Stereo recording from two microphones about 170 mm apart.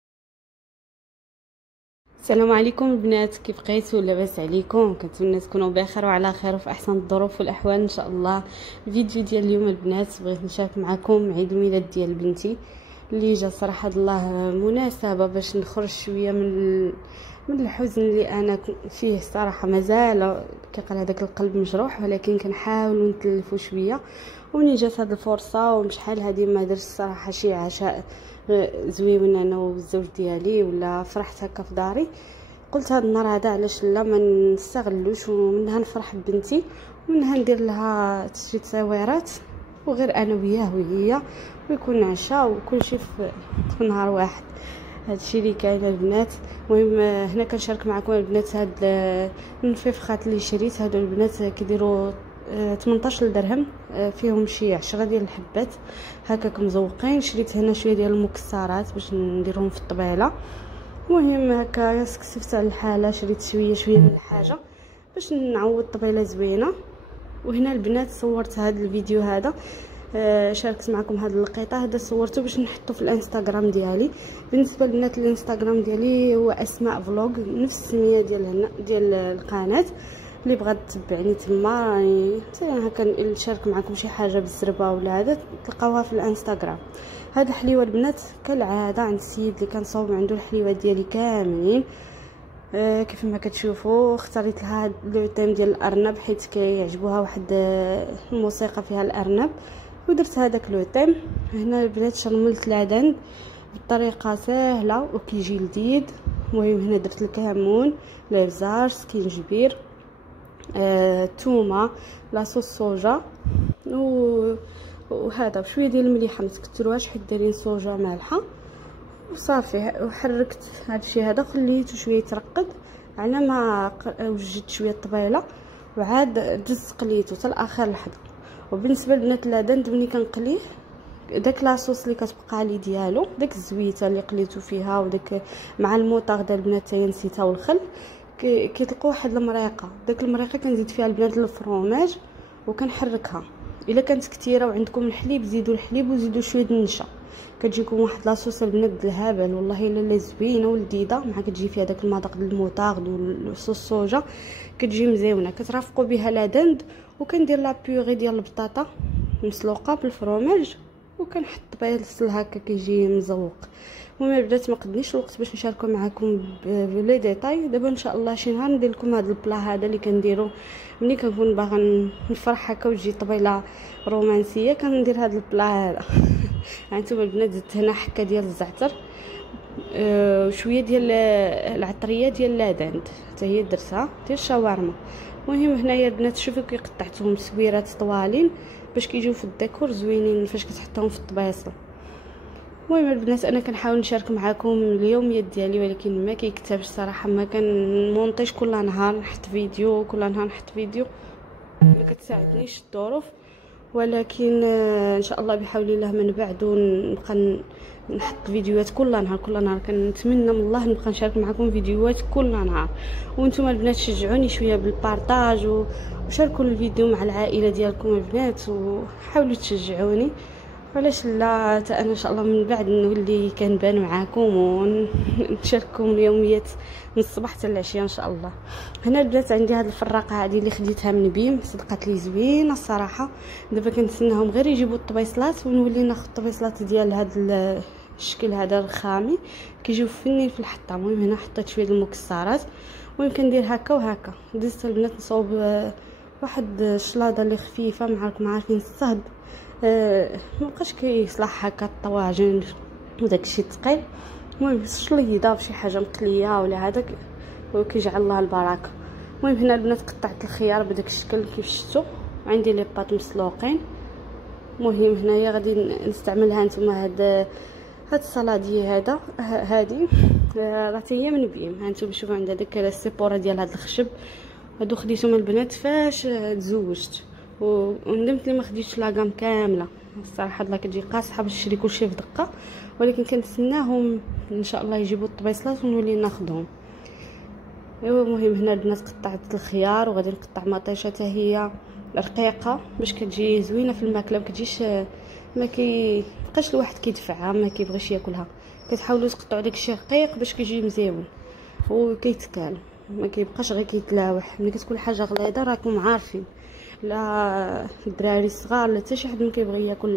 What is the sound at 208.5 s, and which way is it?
Speech, 15° right (ahead or behind).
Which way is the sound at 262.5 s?
10° right (ahead or behind).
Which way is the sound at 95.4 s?
20° right (ahead or behind).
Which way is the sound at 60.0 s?
15° right (ahead or behind).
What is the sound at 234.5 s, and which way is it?
A woman's voice, 10° right (ahead or behind).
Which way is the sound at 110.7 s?
20° right (ahead or behind).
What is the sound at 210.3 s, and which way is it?
Speech, centre (ahead or behind).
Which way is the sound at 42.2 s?
20° right (ahead or behind).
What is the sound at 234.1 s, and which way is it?
Speech, centre (ahead or behind).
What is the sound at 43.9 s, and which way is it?
A woman's voice, 20° right (ahead or behind).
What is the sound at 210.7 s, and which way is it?
Speech, 10° right (ahead or behind).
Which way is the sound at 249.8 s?
15° right (ahead or behind).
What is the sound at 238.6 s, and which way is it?
A woman's voice, 10° right (ahead or behind).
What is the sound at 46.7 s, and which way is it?
Speech, 15° right (ahead or behind).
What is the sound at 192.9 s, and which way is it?
Speech, 15° right (ahead or behind).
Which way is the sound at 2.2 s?
30° right (ahead or behind).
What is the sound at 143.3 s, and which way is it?
A woman's voice, 15° right (ahead or behind).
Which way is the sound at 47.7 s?
10° right (ahead or behind).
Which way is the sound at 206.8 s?
Centre (ahead or behind).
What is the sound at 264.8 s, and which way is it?
A woman's voice, 15° right (ahead or behind).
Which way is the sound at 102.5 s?
25° right (ahead or behind).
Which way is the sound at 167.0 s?
20° right (ahead or behind).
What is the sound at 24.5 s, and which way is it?
A woman's voice, 25° right (ahead or behind).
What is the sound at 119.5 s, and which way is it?
A woman's voice, 20° right (ahead or behind).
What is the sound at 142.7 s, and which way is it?
A woman's voice, 20° right (ahead or behind).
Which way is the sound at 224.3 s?
Centre (ahead or behind).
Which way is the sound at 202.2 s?
10° right (ahead or behind).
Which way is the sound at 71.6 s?
20° right (ahead or behind).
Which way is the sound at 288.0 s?
10° right (ahead or behind).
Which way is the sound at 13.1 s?
25° right (ahead or behind).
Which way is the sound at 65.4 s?
10° right (ahead or behind).